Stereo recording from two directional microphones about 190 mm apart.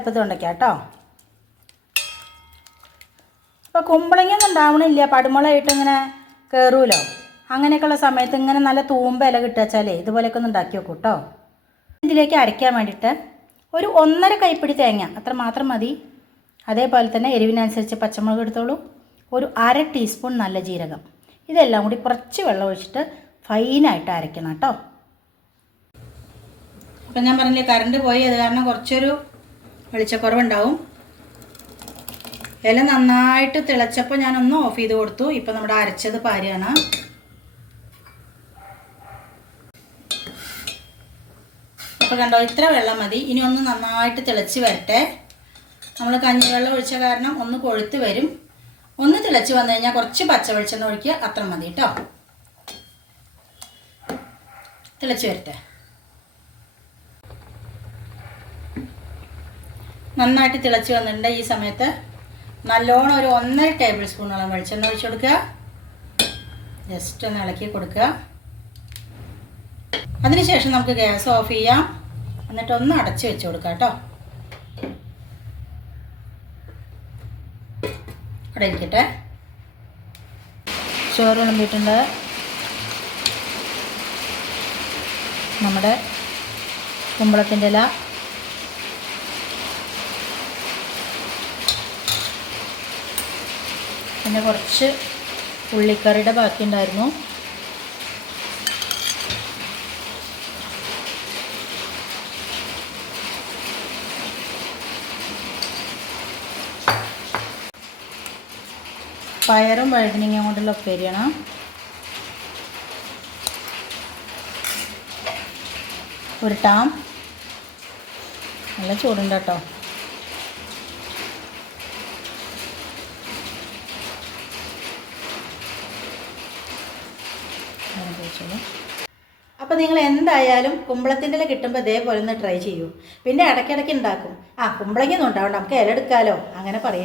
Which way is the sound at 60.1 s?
65° right (ahead or behind).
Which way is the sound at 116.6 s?
35° left (ahead or behind).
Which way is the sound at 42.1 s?
70° right (ahead or behind).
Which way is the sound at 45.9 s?
65° right (ahead or behind).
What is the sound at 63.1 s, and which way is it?
A woman's voice, 75° right (ahead or behind).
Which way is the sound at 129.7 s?
5° right (ahead or behind).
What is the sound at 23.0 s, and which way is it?
A woman's voice, 10° left (ahead or behind).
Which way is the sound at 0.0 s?
10° left (ahead or behind).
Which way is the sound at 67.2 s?
65° right (ahead or behind).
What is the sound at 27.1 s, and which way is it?
A woman's voice, 60° right (ahead or behind).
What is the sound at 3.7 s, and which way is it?
A woman's voice, 10° left (ahead or behind).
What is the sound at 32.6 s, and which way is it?
A woman's voice, 60° right (ahead or behind).